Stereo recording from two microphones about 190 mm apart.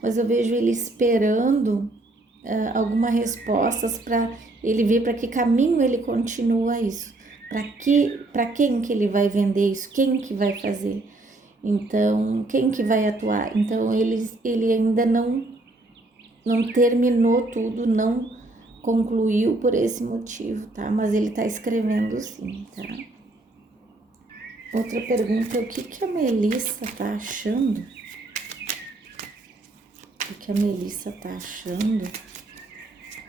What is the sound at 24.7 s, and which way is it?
Speech, 40° right (ahead or behind).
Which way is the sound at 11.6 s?
40° right (ahead or behind).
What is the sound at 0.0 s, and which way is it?
A woman's voice, 40° right (ahead or behind).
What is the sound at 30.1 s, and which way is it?
Speech, 45° right (ahead or behind).